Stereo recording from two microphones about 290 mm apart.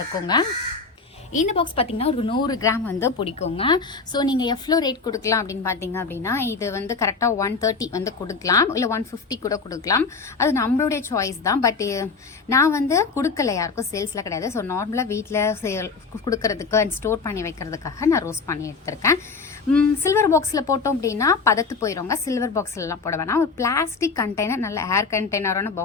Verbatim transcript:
இருக்குங்க. இந்த பாக்ஸ் பார்த்தீங்கன்னா ஒரு நூறு கிராம் வந்து பிடிக்குங்க. ஸோ நீங்கள் எவ்வளோ ரேட் கொடுக்கலாம் அப்படின்னு பார்த்தீங்க அப்படின்னா இது வந்து கரெக்டாக ஒன் தேர்ட்டி வந்து கொடுக்கலாம், இல்லை ஒன் ஃபிஃப்டி கூட கொடுக்கலாம். அது நம்மளுடைய சாய்ஸ் தான். பட் நான் வந்து கொடுக்கல, யாருக்கும் சேல்ஸில் கிடையாது. ஸோ நார்மலாக வீட்டில் சேல் கொடுக்கறதுக்கு அண்ட் ஸ்டோர் பண்ணி வைக்கிறதுக்காக நான் ரோஸ்ட் பண்ணி எடுத்திருக்கேன். சில்வர் பாக்ஸில் போட்டோம் அப்படின்னா பதத்து போயிடுங்க. சில்வர் பாக்ஸ்லாம் போட வேணாம். ஒரு பிளாஸ்டிக் கண்டெய்னர், நல்ல ஏர் கண்டெய்னரான பாக்ஸ்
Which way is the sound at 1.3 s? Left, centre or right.
Left.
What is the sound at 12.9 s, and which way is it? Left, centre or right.
A woman's voice, centre.